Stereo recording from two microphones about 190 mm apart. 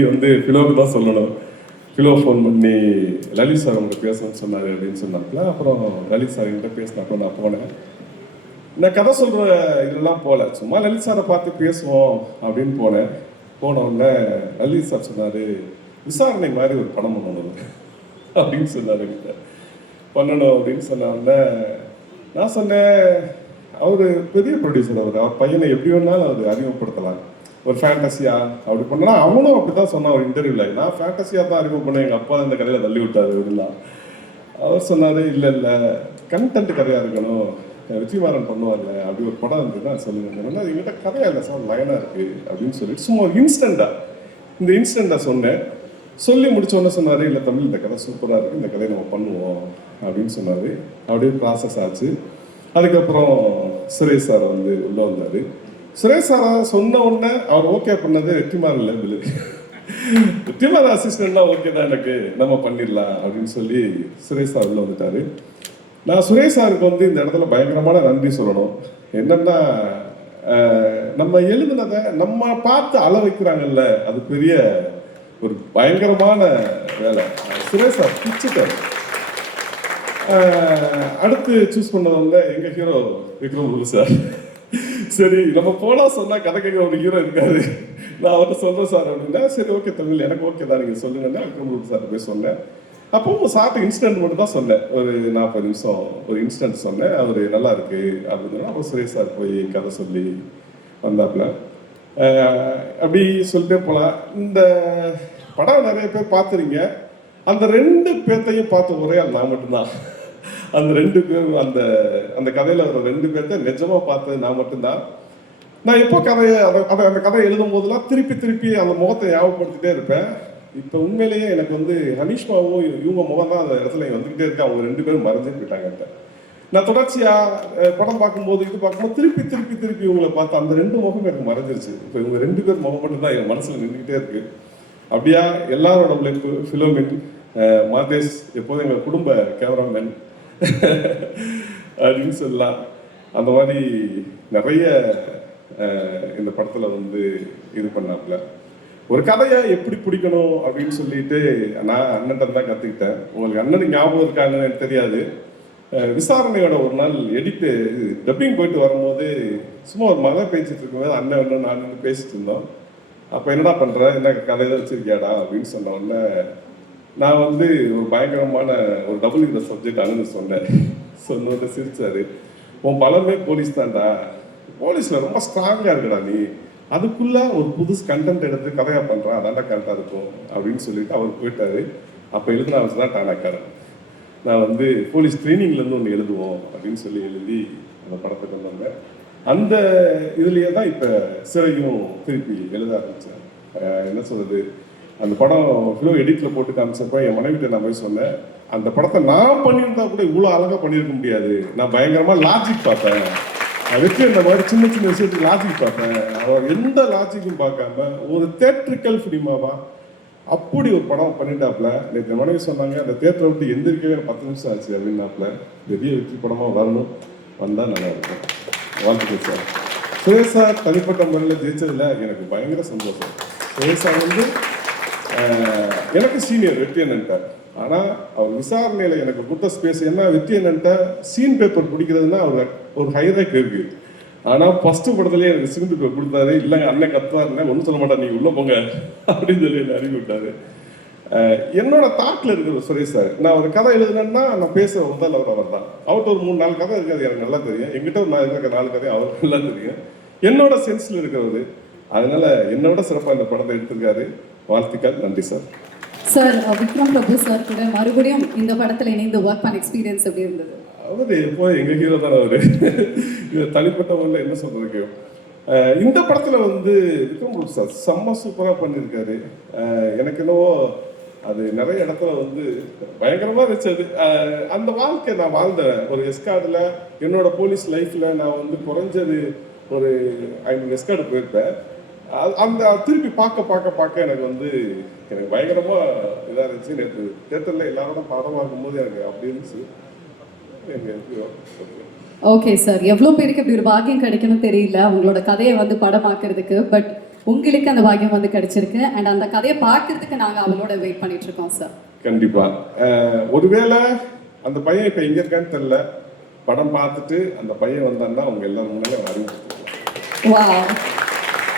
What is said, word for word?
வந்து ஃபிலோக்கு தான் சொல்லணும். ஃபிலோ ஃபோன் பண்ணி லலித் சார் அவங்க பேசணும்னு சொன்னார் அப்படின்னு சொன்னாப்புல. அப்புறம் லலித் சார் என்கிட்ட பேசினப்போ நான் போனேன். நான் கதை சொல்கிற இதெல்லாம் போகல, சும்மா லலித் சாரை பார்த்து பேசுவோம் அப்படின்னு போனேன். போன உடனே லலித் சார் சொன்னார், விசாரணை மாதிரி ஒரு படம் பண்ணணும் அப்படின்னு சொன்னார். என்கிட்ட பண்ணணும் அப்படின்னு சொன்ன உடனே நான் சொன்னேன், அவர் பெரிய ப்ரொடியூசர், அவர் அவர் பையனை எப்படி வேணாலும் அவர் அறிமுகப்படுத்தலாம், ஒரு ஃபேண்டஸியா அப்படி பண்ணா. அவனும் அப்படி தான் சொன்னான் ஒரு இன்டர்வியூவில், நான் ஃபேண்டஸியாக தான் அறிமுகம் பண்ணேன், எங்கள் அப்பா இந்த கதையில் தள்ளி விட்டார் அப்படிலாம். அவர் சொன்னார், இல்லை இல்லை கண்டென்ட் கதையாக இருக்கணும், வெற்றிமாறன் பண்ணுவார்ல அப்படி ஒரு படம் இருந்ததுன்னா சொல்லுங்க. அது எங்கிட்ட கதையாக இல்லை சார், லைனாக இருக்குது அப்படின்னு சொல்லிட்டு சும்மா ஒரு இன்ஸ்டண்ட்டாக இந்த இன்ஸ்டண்ட்டாக சொன்னேன். சொல்லி முடிச்சோன்னே சொன்னார், இல்லை தமிழ் இந்த கதை சூப்பராக இருக்குது, இந்த கதையை நம்ம பண்ணுவோம் அப்படின்னு சொன்னார். அப்படியே ப்ராசஸ் ஆச்சு. அதுக்கப்புறம் சுரேஷ் சார் வந்து உள்ளே வந்தார். சுரேஷ் சாரா சொன்ன உடனே அவர் ஓகே பண்ணது வெற்றிமாறன் லேபிள். வெற்றிமாறன் அசிஸ்டன்ட்லாம் ஓகே தான் எனக்கு, நம்ம பண்ணிடலாம் அப்படின்னு சொல்லி சுரேஷ் சார் உள்ள வந்துட்டாரு. நான் சுரேஷ் சாருக்கு வந்து இந்த இடத்துல பயங்கரமான நன்றி சொல்லணும். என்னன்னா, நம்ம எழுதுனதை நம்ம பார்த்து அள வைக்கிறாங்கல்ல, அது பெரிய ஒரு பயங்கரமான வேலை. சுரேஷ் சார் பிச்சுட்டாரு. அடுத்து சூஸ் பண்ணவங்க எங்க ஹீரோ விக்ரம் சார். சரி நம்ம போனா சொன்னா கதை கேட்க ஒரு ஹீரோ இருக்காரு, நான் அவர்கிட்ட சொல்றேன் சார் அப்படின்னா, சரி ஓகே தமிழ் எனக்கு ஓகே தான் நீங்க சொல்லுங்கன்னா விக்ரம் சார் போய் சொன்னேன். அப்போ சார்ட்டு இன்ஸ்டன்ட் மட்டும் தான் சொன்னேன், ஒரு நாற்பது நிமிஷம் ஒரு இன்ஸ்டன்ட் சொன்னேன். அவர் நல்லா இருக்கு அப்படின்னா அப்போ சுரேஷ் சார் போய் கதை சொல்லி வந்தாப்புல. அப்படி சொல்லிட்டே போகலாம். இந்த படம் நிறைய பேர் பார்த்துறீங்க, அந்த ரெண்டு பேர்த்தையும் பார்த்த ஒரே ஆள் நான் மட்டும்தான். அந்த ரெண்டு பேரும் அந்த அந்த கதையில் வர ரெண்டு பேர்த்த நிஜமாக பார்த்தது நான் மட்டும்தான். நான் எப்போ கதையை அதை அதை அந்த கதையை எழுதும் போதெல்லாம் திருப்பி திருப்பி அந்த முகத்தை ஞாபகப்படுத்திட்டே இருப்பேன். இப்போ உண்மையிலேயே எனக்கு வந்து ஹனிஷ்மாவும் இவங்க முகம் தான் அந்த இடத்துல வந்துக்கிட்டே இருக்கு. அவங்க ரெண்டு பேரும் மறைஞ்சு போயிட்டாங்க. நான் தொடர்ச்சியாக படம் பார்க்கும்போது இது பார்க்கும்போது திருப்பி திருப்பி திருப்பி இவங்களை பார்த்தா அந்த ரெண்டு முகம் எனக்கு மறைஞ்சிருச்சு. இப்போ இவங்க ரெண்டு பேர் முகம் மட்டும் தான் என் மனசில் நின்றுக்கிட்டே இருக்கு. அப்படியா எல்லாரோட உழைப்பு, ஃபிலோமின், மாதேஷ் எப்போதும் எங்கள் குடும்ப கேமராமேன் அப்படின்னு சொல்லலாம். அந்த மாதிரி நிறைய இந்த படத்தில் வந்து இது பண்ணாப்புல. ஒரு கதையை எப்படி பிடிக்கணும் அப்படின்னு சொல்லிட்டு நான் அண்ணன் தான் கற்றுக்கிட்டேன். உங்களுக்கு அண்ணனுக்கு ஞாபகம் இருக்காங்கன்னு எனக்கு தெரியாது. விசாரணையோட ஒரு நாள் எடிட்டு டப்பிங் போயிட்டு வரும்போது சும்மா ஒரு மழை பேசிட்டு இருக்கும்போது அண்ணன் அண்ணன் நான் பேசிட்டு இருந்தோம். அப்போ என்னடா பண்ணுற, என்ன கதையில் வச்சுருக்கியாடா அப்படின்னு சொன்ன உடனே நான் வந்து ஒரு பயங்கரமான ஒரு டபுள் இந்த சப்ஜெக்ட் அணுன்னு சொன்னேன். சொன்னோட சிரிச்சாரு. உன் பலமே போலீஸ் தான்டா, போலீஸில் ரொம்ப ஸ்ட்ராங்காக இருக்குடா நீ, அதுக்குள்ளே ஒரு புதுசு கண்டென்ட் எடுத்து கதையாக பண்ணுறான், அதான்டா கரெக்டாக இருக்கும் அப்படின்னு சொல்லிட்டு அவர் போயிட்டாரு. அப்போ எழுதுனா வச்சு தான் டானாக்காரன். நான் வந்து போலீஸ் ட்ரைனிங்லேருந்து ஒன்று எழுதுவோம் அப்படின்னு சொல்லி எழுதி அந்த படத்தை கொண்டு வந்தேன். அந்த இதுலேயே தான் இப்போ சிறையும் திருப்பி எழுத ஆரம்பித்தேன். என்ன சொல்கிறது, அந்த படம் ஃப்ளோ எடிட்டில் போட்டு காமிச்சப்போ என் மனைவிட்ட நான் போய் சொன்னேன், அந்த படத்தை நான் பண்ணியிருந்தா கூட இவ்வளோ அழகாக பண்ணியிருக்க முடியாது, நான் பயங்கரமாக லாஜிக் பார்த்தேன், அதுக்கு இந்த மாதிரி சின்ன சின்ன விஷயத்துக்கு லாஜிக் பார்த்தேன், அவர் எந்த லாஜிக்கும் பார்க்காம ஒரு தேட்ரிக்கல் ஃபிலிமாவா அப்படி ஒரு படம் பண்ணிட்டாப்புல. நேற்று மனைவி சொன்னாங்க, அந்த தேட்டரை விட்டு எந்திரிக்கவே பத்து நிமிஷம் ஆச்சு அப்படின்னாப்புல. பெரிய வெற்றி படமாக வரணும், வந்தால் நல்லா இருக்கும். வாழ்த்துக்கள் சார். சுரேஷா தனிப்பட்ட முறையில் ஜெயிச்சதில் எனக்கு பயங்கர சந்தோஷம். சுரேஷா வந்து எனக்கு சீனியர் வெற்றி என்னன்ட்ட, ஆனால் அவர் விசாரணையில் எனக்கு கொடுத்த ஸ்பேஸ் என்ன, வெற்றி என்னன்ட்ட சீன் பேப்பர் பிடிக்கிறதுனா அவர் ஒரு ஹைராக் இருக்கு. ஆனால் ஃபஸ்ட்டு படத்துலேயே எனக்கு சீன் பேப்பர் கொடுத்தாரு. இல்லைங்க அண்ணன் கத்துவாருன்னா ஒன்றும் சொல்ல மாட்டேன், நீங்கள் உள்ளே போங்க அப்படின்னு சொல்லி என்னை அறிவி விட்டாரு. என்னோட தாட்டில் இருக்கிற சுரேஷ் சார், நான் ஒரு கதை எழுதுனேன்னா நான் பேசுகிற முதல் அவர் அவர் தான். அவர்கிட்ட ஒரு மூணு நாலு கதை இருக்காது எனக்கு நல்லா தெரியும், எங்கிட்ட ஒரு நாலு இருக்கிற நாலு கதை அவருக்கு நல்லா தெரியும், என்னோட சென்ஸில் இருக்கிறது. அதனால என்னோட சிறப்பாக இந்த படத்தை எடுத்திருக்காரு. வாழ்த்துக்கள், நன்றி sir. Sir Vikram Prabhu sir கூட மறுபடியும் இந்த படத்தில் இணைந்து ஒர்க் பண்ண எக்ஸ்பீரியன்ஸ் எப்படி இருந்தது? அவர் எப்போ எங்கள் ஹீரோ தான் அவர். இது தனிப்பட்டவங்களில் என்ன சொல்றதுக்கு, இந்த படத்தில் வந்து விக்ரம் பிரபு சார் செம்ம சூப்பராக பண்ணியிருக்காரு. எனக்கு என்னவோ அது நிறைய இடத்துல வந்து பயங்கரமாக இருந்துச்சு. அந்த வாழ்க்கை நான் வாழ்ந்தேன். ஒரு எஸ்கார்டில் என்னோட போலீஸ் லைஃப்பில் நான் வந்து குறைஞ்சது ஒரு ஐநூறு எஸ்கார்டு போயிருப்பேன். அந்த திருப்பி பார்க்க பார்க்க பார்க்க எனக்கு வந்து எனக்கு பயங்கரமாக இதாக இருந்துச்சு. நேற்று தேட்டரில் எல்லாரோட படம் பார்க்கும்போது எனக்கு அப்படி இருந்துச்சு. ஓகே சார், எவ்வளோ பேருக்கு இப்படி ஒரு பாக்கியம் கிடைக்கணும் தெரியல உங்களோட கதையை வந்து படமாக்குறதுக்கு. பட் உங்களுக்கு அந்த பாக்கியம் வந்து கிடைச்சிருக்கு. அண்ட் அந்த கதையை பார்க்கறதுக்கு நாங்கள் அவளோட வெயிட் பண்ணிட்டு இருக்கோம் சார். கண்டிப்பாக. ஒருவேளை அந்த பையன் இப்போ எங்கே இருக்கான்னு தெரியல, படம் பார்த்துட்டு அந்த பையன் வந்தான்னா அவங்க எல்லாரும் முன்னாலே அறிமுகப்படுத்துவாங்க. வா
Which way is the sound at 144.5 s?
45° right (ahead or behind).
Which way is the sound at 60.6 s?
45° right (ahead or behind).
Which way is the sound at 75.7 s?
45° right (ahead or behind).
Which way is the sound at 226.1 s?
45° right (ahead or behind).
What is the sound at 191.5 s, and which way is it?
A man's voice, 45° right (ahead or behind).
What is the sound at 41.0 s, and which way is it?
A man's voice, 45° right (ahead or behind).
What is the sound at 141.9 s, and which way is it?
A man's voice, 45° right (ahead or behind).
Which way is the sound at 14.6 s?
45° right (ahead or behind).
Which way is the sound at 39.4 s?
45° right (ahead or behind).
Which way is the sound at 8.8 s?
45° right (ahead or behind).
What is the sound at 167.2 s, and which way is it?
A man's voice, 45° right (ahead or behind).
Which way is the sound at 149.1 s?
45° right (ahead or behind).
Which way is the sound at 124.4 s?
45° right (ahead or behind).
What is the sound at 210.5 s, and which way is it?
A man's voice, 45° right (ahead or behind).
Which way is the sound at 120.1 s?
45° right (ahead or behind).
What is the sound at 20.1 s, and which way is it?
A man's voice, 45° right (ahead or behind).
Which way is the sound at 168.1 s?
45° right (ahead or behind).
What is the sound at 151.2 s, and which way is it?
A man's voice, 45° right (ahead or behind).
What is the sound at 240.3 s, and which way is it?
A man's voice, 45° right (ahead or behind).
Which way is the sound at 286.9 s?
45° right (ahead or behind).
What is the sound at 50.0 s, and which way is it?
Speech, 50° right (ahead or behind).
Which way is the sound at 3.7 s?
45° right (ahead or behind).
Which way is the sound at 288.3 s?
45° right (ahead or behind).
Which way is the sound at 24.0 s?
45° right (ahead or behind).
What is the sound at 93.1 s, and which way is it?
Speech, 45° right (ahead or behind).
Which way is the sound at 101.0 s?
45° right (ahead or behind).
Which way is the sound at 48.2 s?
45° right (ahead or behind).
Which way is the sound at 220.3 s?
45° right (ahead or behind).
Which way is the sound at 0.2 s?
45° right (ahead or behind).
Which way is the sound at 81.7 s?
45° right (ahead or behind).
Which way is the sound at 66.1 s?
45° right (ahead or behind).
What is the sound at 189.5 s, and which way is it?
A man's voice, 45° right (ahead or behind).